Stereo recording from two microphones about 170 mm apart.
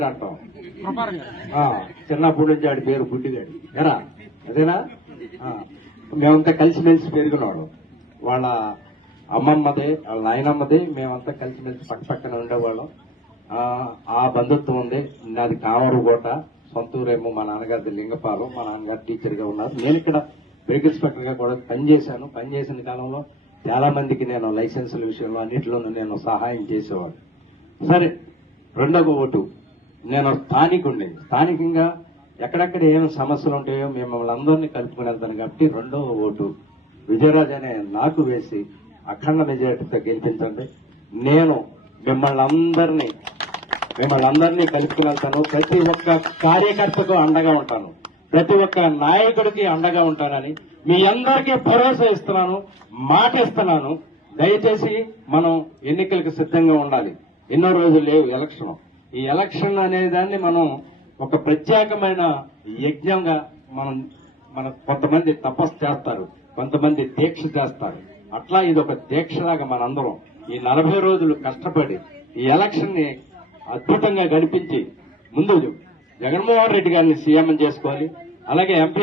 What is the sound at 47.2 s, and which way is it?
A man's voice, 50° left (ahead or behind).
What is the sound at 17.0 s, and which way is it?
A man's voice, 40° left (ahead or behind).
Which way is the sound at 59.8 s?
50° left (ahead or behind).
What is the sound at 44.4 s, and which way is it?
A man's voice, 30° left (ahead or behind).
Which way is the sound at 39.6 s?
40° left (ahead or behind).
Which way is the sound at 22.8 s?
40° left (ahead or behind).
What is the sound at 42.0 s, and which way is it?
A man's voice, 40° left (ahead or behind).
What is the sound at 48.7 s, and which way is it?
A man's voice, 45° left (ahead or behind).